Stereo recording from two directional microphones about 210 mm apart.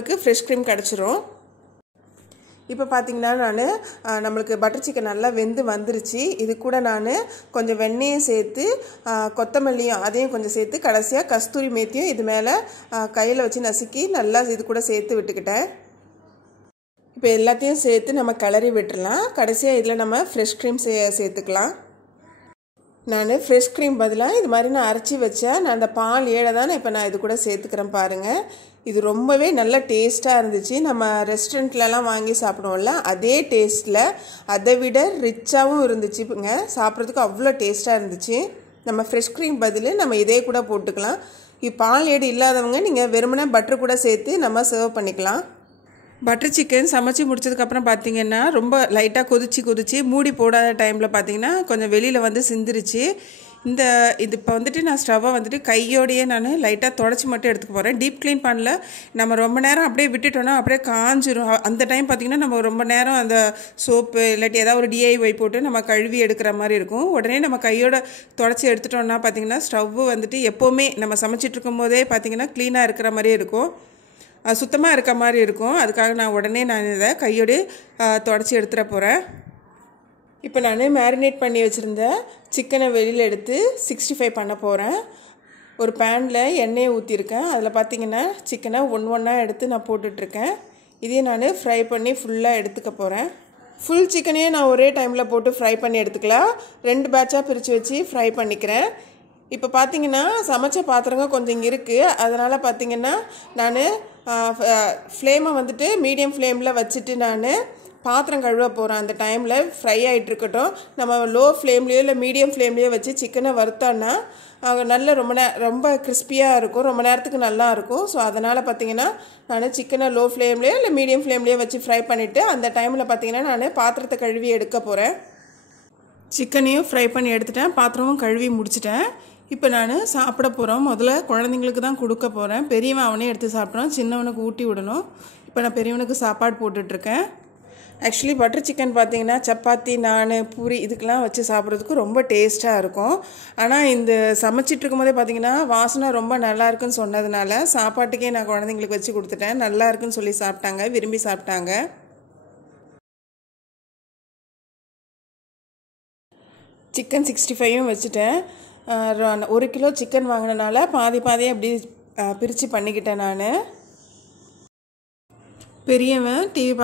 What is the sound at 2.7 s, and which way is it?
A woman's voice, 15° left (ahead or behind).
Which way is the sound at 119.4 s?
25° left (ahead or behind).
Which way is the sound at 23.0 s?
20° left (ahead or behind).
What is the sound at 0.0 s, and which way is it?
A woman's voice, 30° left (ahead or behind).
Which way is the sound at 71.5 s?
35° left (ahead or behind).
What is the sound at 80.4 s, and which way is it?
A woman's voice, 30° left (ahead or behind).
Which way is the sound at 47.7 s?
35° left (ahead or behind).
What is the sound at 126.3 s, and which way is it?
A woman's voice, 30° left (ahead or behind).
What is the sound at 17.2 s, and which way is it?
A woman's voice, 25° left (ahead or behind).